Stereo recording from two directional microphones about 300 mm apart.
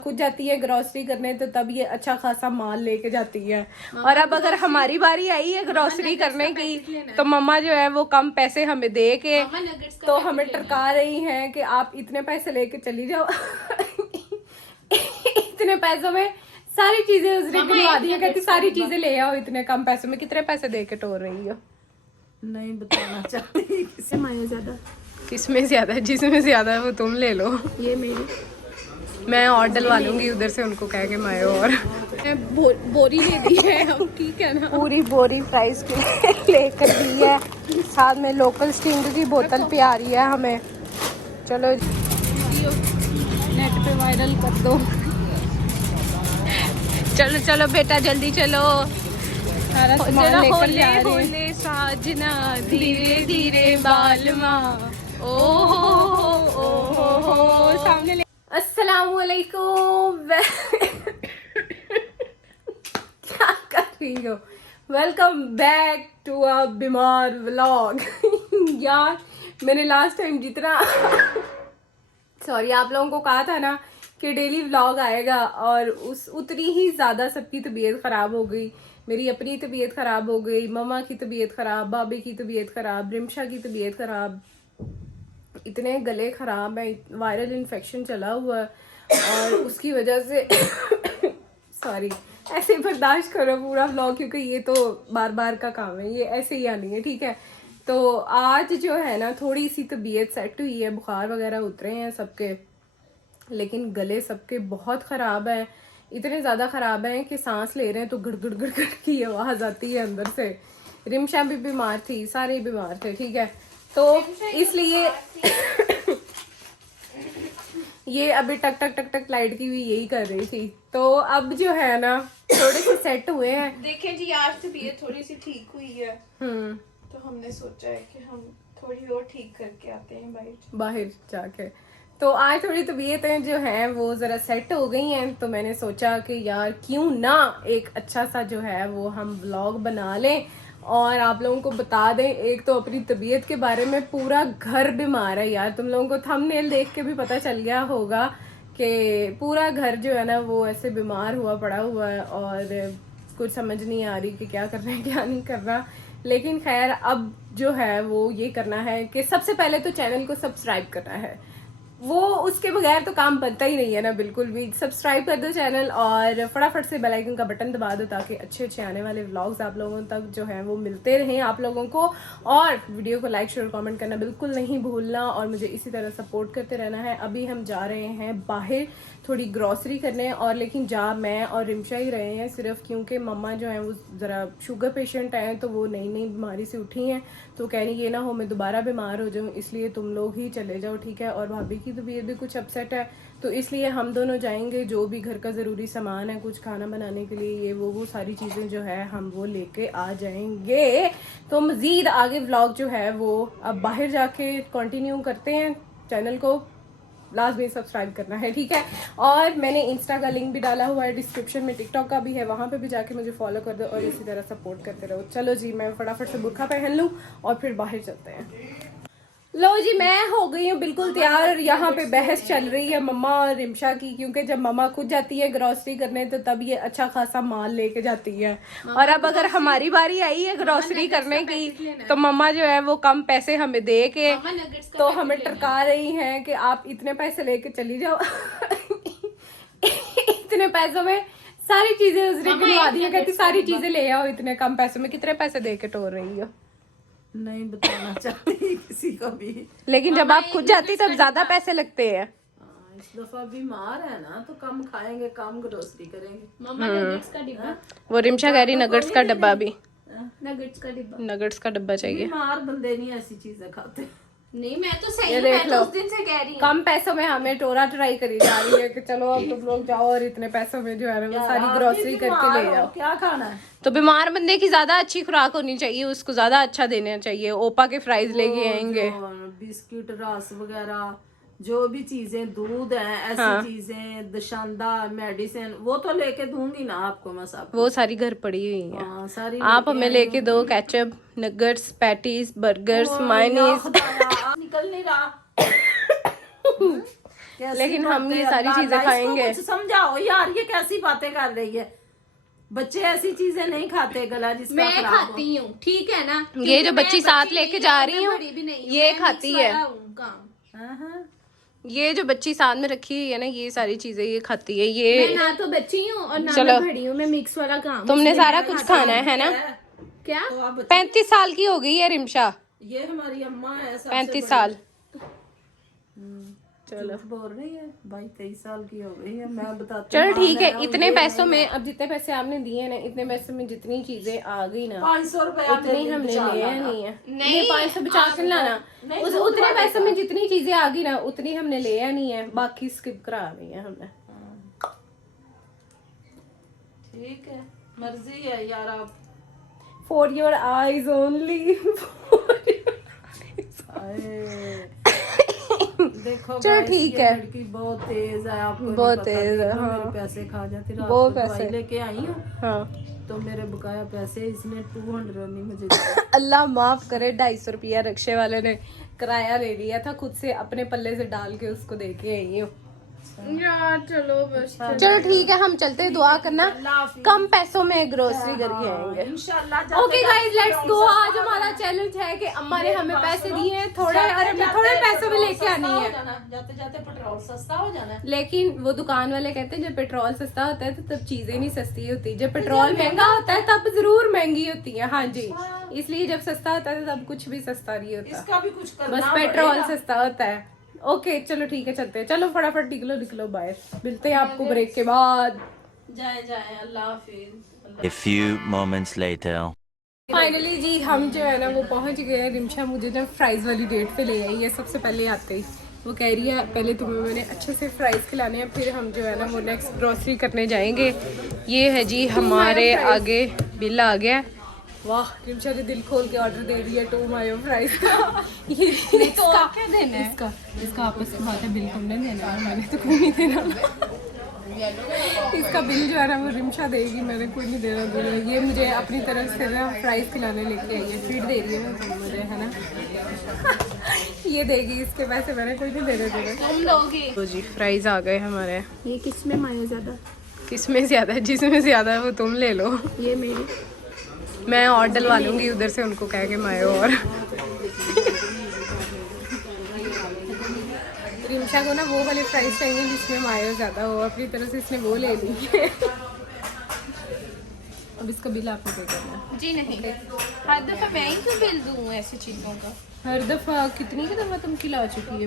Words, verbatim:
खुद जाती है ग्रोसरी करने तो तब ये अच्छा खासा माल लेके जाती है। और अब अगर हमारी बारी आई है ग्रोसरी करने की तो मम्मा जो है वो कम पैसे हमें दे के तो हमें टरका रही हैं कि आप इतने पैसे लेके चली जाओ। इतने पैसों में सारी चीजें उसने गिनवा दी है, कहती सारी चीजें ले आओ इतने कम पैसों में। कितने पैसे दे के टोर रही हो? नहीं बताना चाहती। किसमें ज्यादा किसमें ज्यादा जिसमें ज्यादा है वो तुम ले लो। ये मेरी मैं और डलवा लूंगी उधर से उनको कह के मायो। और बो, बोरी ले दी है हम की कहना पूरी बोरी प्राइस की लेकर दी है, साथ में लोकल स्टिंग की बोतल पिया रही है हमें। चलो नेट पे वायरल कर दो। चलो चलो बेटा जल्दी चलो। सारा सामान लेकर जा रहे हैं। साजना धीरे धीरे बालमा ओ हो हो हो सामने ले। अस्सलामुअलैकुम। क्या कर रही हो? वेलकम बैक टू अ बीमार व्लॉग। यार मैंने लास्ट टाइम जितना सॉरी आप लोगों को कहा था ना कि डेली व्लॉग आएगा और उस उतनी ही ज़्यादा सबकी तबीयत ख़राब हो गई। मेरी अपनी तबीयत ख़राब हो गई, मम्मा की तबीयत ख़राब, भाभी की तबीयत ख़राब, रिमशा की तबीयत ख़राब, इतने गले ख़राब है, वायरल इन्फेक्शन चला हुआ है और उसकी वजह से सॉरी ऐसे बर्दाश्त करो पूरा व्लॉग क्योंकि ये तो बार बार का काम है, ये ऐसे ही आनी है ठीक है। तो आज जो है ना थोड़ी सी तबीयत सेट हुई है, बुखार वगैरह उतरे हैं सबके, लेकिन गले सबके बहुत ख़राब है, इतने ज़्यादा ख़राब हैं कि सांस ले रहे हैं तो गड़गड़ गड़गड़ की आवाज़ आती है अंदर से। रिमशा भी बीमार थी, सारे बीमार थे ठीक है। तो इसलिए ये अभी टक टक टक टक लाइट की भी यही कर रही थी। तो अब जो है ना थोड़े से सेट हुए हैं। देखें जी आज तबीयत थोड़ी सी ठीक हुई है हम्म तो हमने सोचा है कि हम थोड़ी और ठीक करके आते हैं बाहर बाहर जाके। तो आज थोड़ी तबीयतें जो हैं वो ज़रा सेट हो गई हैं तो मैंने सोचा कि यार क्यों ना एक अच्छा सा जो है वो हम व्लॉग बना लें और आप लोगों को बता दें। एक तो अपनी तबीयत के बारे में, पूरा घर बीमार है यार, तुम लोगों को थंबनेल देख के भी पता चल गया होगा कि पूरा घर जो है ना वो ऐसे बीमार हुआ पड़ा हुआ है और कुछ समझ नहीं आ रही कि क्या करना है क्या नहीं करना। लेकिन खैर अब जो है वो ये करना है कि सबसे पहले तो चैनल को सब्सक्राइब करना है, वो उसके बगैर तो काम बनता ही नहीं है ना बिल्कुल भी। सब्सक्राइब कर दो चैनल और फटाफट से बेल आइकन का बटन दबा दो ताकि अच्छे अच्छे आने वाले व्लॉग्स आप लोगों तक जो है वो मिलते रहें आप लोगों को। और वीडियो को लाइक शेयर कमेंट करना बिल्कुल नहीं भूलना और मुझे इसी तरह सपोर्ट करते रहना है। अभी हम जा रहे हैं बाहर थोड़ी ग्रॉसरी करने और लेकिन जा मैं और रिमशा ही रहे हैं सिर्फ, क्योंकि मम्मा जो है वो ज़रा शुगर पेशेंट हैं तो वो नई नई बीमारी से उठी हैं तो कह रही ये ना हो मैं दोबारा बीमार हो जाऊँ, इसलिए तुम लोग ही चले जाओ ठीक है। और भाभी की तबीयत भी कुछ अपसेट है तो इसलिए हम दोनों जाएंगे। जो भी घर का ज़रूरी सामान है कुछ खाना बनाने के लिए ये वो वो सारी चीज़ें जो है हम वो लेके आ जाएंगे। तो मज़ीद आगे व्लॉग जो है वो अब बाहर जाके कंटिन्यू करते हैं। चैनल को लास्ट में सब्सक्राइब करना है ठीक है। और मैंने इंस्टा का लिंक भी डाला हुआ है डिस्क्रिप्शन में, टिकटॉक का भी है, वहाँ पे भी जाके मुझे फॉलो कर दो और इसी तरह सपोर्ट करते रहो। चलो जी मैं फटाफट से बुर्का पहन लूँ और फिर बाहर चलते हैं। लो जी मैं हो गई हूँ बिल्कुल तैयार और यहाँ पे बहस चल रही है मम्मा और रिमशा की, क्योंकि जब मम्मा खुद जाती है ग्रोसरी करने तो तब ये अच्छा खासा माल लेके जाती है और अब अगर हमारी बारी आई है ग्रोसरी करने की तो मम्मा जो है वो कम पैसे हमें दे के तो हमें टरका रही हैं कि आप इतने पैसे लेके चली जाओ। इतने पैसों में सारी चीजें उसने गिनवा दी है, कहती सारी चीजें ले आओ इतने कम पैसों में। कितने पैसे दे के टोर रही हो? नहीं बताना चाहती किसी को भी, लेकिन जब आप खुद जाती तब ज्यादा पैसे लगते हैं। इस दफा बीमार है ना तो कम खाएंगे, कम ग्रोसरी करेंगे। मम्मा नगेट्स का डिब्बा, वो रिमशा कह रही नगेट्स का डब्बा भी, नगेट्स का डिब्बा, नगेट्स का डब्बा चाहिए। बीमार बंदे नहीं ऐसी चीजें खाते। नहीं मैं तो सही है, मैं तो उस दिन से कह रही हूँ। कम पैसों में हमें टोरा ट्राई करी जा रही है कि चलो अब तुम लोग जाओ और इतने पैसों में जो है वो सारी ग्रोसरी करके ले जाओ। क्या खाना है? तो बीमार बंदे की ज्यादा अच्छी खुराक होनी चाहिए, उसको ज्यादा अच्छा देना चाहिए। ओपा के फ्राइज लेके आएंगे, बिस्किट, रस वगैरह जो भी चीजें, दूध है, ऐसी हाँ। चीजें, दशांदा, मेडिसिन, वो तो लेके दूंगी ना आपको मैं सब। वो सारी घर पड़ी हुई है। हाँ, सारी आप हमें लेके दो ketchup, nuggets, patties, burgers, mayonnaise. निकल नहीं रहा लेकिन हम ये सारी चीजें खाएंगे। समझाओ यार, ये कैसी बातें कर रही है। बच्चे ऐसी चीजें नहीं खाते, गला जिसका मैं खाती हूँ, ठीक है ना। ये जो बच्ची साथ लेके जा रही हूँ ये खाती है, ये जो बच्ची साथ में रखी हुई है ना ये सारी चीजें ये खाती है। ये मैं ना तो बच्ची हूँ और ना मैं बड़ी हूँ, मैं मिक्स वाला काम। तुमने सारा कुछ खाना है, है ना? क्या पैंतीस साल की हो गई है रिमशा, ये हमारी अम्मा है पैंतीस साल। चलो बोल रही है भाई तेईस साल की हो गई है, मैं बताती हूँ। चलो ठीक है, इतने पैसों में अब जितने पैसे आपने दिए ना, इतने पैसों में जितनी चीजें आ गई ना, पाँच सौ रुपए हमने लिए नहीं है। नहीं पाँच सौ बचा कर लाना, उस उतने पैसों में जितनी चीजें आ गई ना उतनी हमने लिया नहीं है, बाकी स्किप करा दी है हमने। ठीक है, मर्जी है यार। आप फॉर योर आईज ओनली, देखो चलो ठीक है, लड़की बहुत तेज है, आपको बहुत तेज है। हाँ। मेरे पैसे खा जाती, रात को पैसे लेके आई हूँ। हाँ। तो मेरे बकाया पैसे इसने टू हंड्रेड नहीं मुझे अल्लाह माफ करे, ढाई सौ रुपया रिक्शे वाले ने किराया ले लिया था, खुद से अपने पल्ले से डाल के उसको दे के आई हूँ यार। चलो बस चलो ठीक है, हम चलते हैं। दुआ करना कम पैसों में ग्रोसरी करके आएंगे इंशाल्लाह। Okay guys let's go. आज हमारा चैलेंज है कि अम्मा ने हमें पैसे दिए हैं थोड़े, और हमें थोड़े पैसों में लेके आनी है। जाते जाते पेट्रोल सस्ता हो जाना है, लेकिन वो दुकान वाले कहते हैं जब पेट्रोल सस्ता होता है तो तब चीजें नहीं सस्ती होती, जब पेट्रोल महंगा होता है तब जरूर महंगी होती है। हाँ जी, इसलिए जब सस्ता होता है तब कुछ भी सस्ता नहीं होता, इसका भी कुछ करना, बस पेट्रोल सस्ता होता है। ओके okay, चलो ठीक है, चलते हैं। चलो फटाफट निकलो निकलो, बाय। मिलते हैं आपको ब्रेक के बाद। जाए जाए, अल्लाह हाफिज। A few moments later. Finally जी हम जो है ना वो पहुंच गए हैं। रिमशा मुझे ना फ्राइज वाली डेट पे ले आई है सबसे पहले आते ही। वो कह रही है पहले तुम्हें मैंने अच्छे से फ्राइज खिलाने हैं, फिर हम जो है ना वो नेक्स्ट ग्रोसरी करने जाएंगे। ये है जी हमारे आगे बिल आ गया। वाह, रिमशा ने दिल खोल के ऑर्डर दे दिया टू मायो फ्राइज का। ये इसका क्या देना है? इसका इसका आपस की बात है, बिल तुमने देना है, मैंने तो कोई नहीं देना। इसका बिल जो है ना वो रिमशा देगी, मैंने कोई नहीं देना दूंगा। ये मुझे अपनी तरफ से ना फ्राइज खिलाने लेके आई है, ट्रीट दे रही है ना मुझे, है ना। ये देगी, इसके पैसे मैंने कोई नहीं देने देना। तो जी फ्राइज आ गए हमारे। ये किसमें मायो ज्यादा? किसमें ज्यादा? जिसमें ज्यादा है वो तुम ले लो। ये मेरी, मैं और डलवा लूंगी उधर से, उनको कह के मायो। और रिमशा को ना वो वाले फ्राइज चाहिए जिसमें मायो ज्यादा हो, अपनी तरह से इसने वो ले ली है। अब इसका बिल आपको पे करना है। जी नहीं, हर दफा मैं ही क्यों बिल दूँ ऐसी चीजों का? हर दफा कितनी की दफा तुम खिला चुकी है?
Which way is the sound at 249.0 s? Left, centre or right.
Centre.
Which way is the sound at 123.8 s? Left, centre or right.
Left.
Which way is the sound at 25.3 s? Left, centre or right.
Centre.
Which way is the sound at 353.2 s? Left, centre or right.
Centre.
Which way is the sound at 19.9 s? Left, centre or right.
Left.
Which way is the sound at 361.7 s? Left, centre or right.
Centre.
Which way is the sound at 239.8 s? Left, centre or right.
Centre.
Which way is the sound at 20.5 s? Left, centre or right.
Centre.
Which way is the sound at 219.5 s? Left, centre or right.
Centre.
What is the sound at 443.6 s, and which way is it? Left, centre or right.
Speech, centre.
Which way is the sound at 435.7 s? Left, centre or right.
Centre.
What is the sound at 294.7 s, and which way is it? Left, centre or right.
A woman's voice, centre.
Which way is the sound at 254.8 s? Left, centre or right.
Centre.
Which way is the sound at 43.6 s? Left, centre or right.
Centre.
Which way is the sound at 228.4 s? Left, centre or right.
Left.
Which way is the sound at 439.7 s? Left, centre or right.
Centre.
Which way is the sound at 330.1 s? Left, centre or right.
Centre.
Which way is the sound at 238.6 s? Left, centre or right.
Centre.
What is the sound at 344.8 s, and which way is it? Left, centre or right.
A woman's voice, centre.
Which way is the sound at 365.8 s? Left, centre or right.
Centre.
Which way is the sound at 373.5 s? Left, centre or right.
Left.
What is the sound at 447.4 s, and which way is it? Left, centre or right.
Speech, centre.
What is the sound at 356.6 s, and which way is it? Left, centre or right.
A woman's voice, centre.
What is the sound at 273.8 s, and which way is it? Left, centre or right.
A woman's voice, centre.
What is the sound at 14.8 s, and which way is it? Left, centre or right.
A woman's voice, centre.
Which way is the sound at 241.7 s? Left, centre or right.
Centre.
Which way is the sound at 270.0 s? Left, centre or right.
Centre.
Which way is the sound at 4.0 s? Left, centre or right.
Centre.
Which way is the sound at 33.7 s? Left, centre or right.
Left.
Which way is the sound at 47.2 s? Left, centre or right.
Centre.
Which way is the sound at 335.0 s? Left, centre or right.
Centre.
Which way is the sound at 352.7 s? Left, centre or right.
Centre.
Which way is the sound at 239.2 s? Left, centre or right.
Centre.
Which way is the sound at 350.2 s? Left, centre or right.
Centre.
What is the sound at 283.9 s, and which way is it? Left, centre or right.
Speech, centre.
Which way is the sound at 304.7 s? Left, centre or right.
Left.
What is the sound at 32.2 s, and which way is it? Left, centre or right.
Speech, left.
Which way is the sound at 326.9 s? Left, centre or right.
Centre.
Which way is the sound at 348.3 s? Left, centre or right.
Centre.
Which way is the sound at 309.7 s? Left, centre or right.
Left.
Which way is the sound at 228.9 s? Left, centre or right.
Centre.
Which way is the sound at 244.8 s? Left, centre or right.
Centre.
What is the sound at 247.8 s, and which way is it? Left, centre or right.
A woman's voice, centre.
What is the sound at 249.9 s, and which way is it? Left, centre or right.
A woman's voice, centre.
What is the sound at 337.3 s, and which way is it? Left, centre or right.
A woman's voice, right.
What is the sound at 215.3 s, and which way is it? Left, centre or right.
A woman's voice, centre.